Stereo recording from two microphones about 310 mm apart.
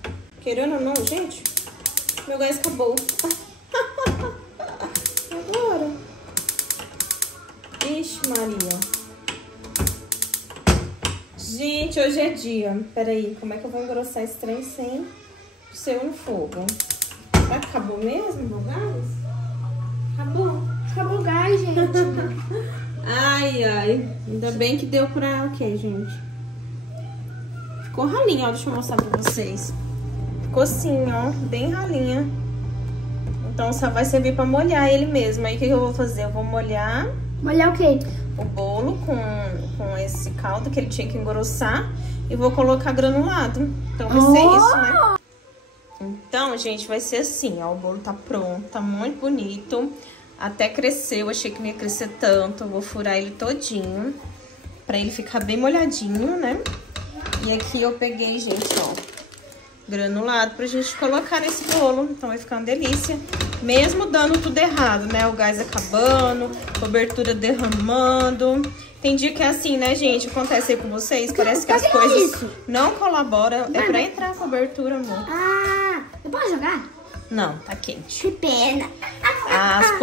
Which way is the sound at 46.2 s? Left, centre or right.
Centre.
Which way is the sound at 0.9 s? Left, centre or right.
Centre.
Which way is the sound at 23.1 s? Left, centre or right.
Right.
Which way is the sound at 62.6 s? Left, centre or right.
Centre.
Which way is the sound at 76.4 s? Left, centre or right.
Right.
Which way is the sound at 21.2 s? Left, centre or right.
Right.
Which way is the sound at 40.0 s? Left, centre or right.
Centre.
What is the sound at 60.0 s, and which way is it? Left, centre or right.
A woman's voice, centre.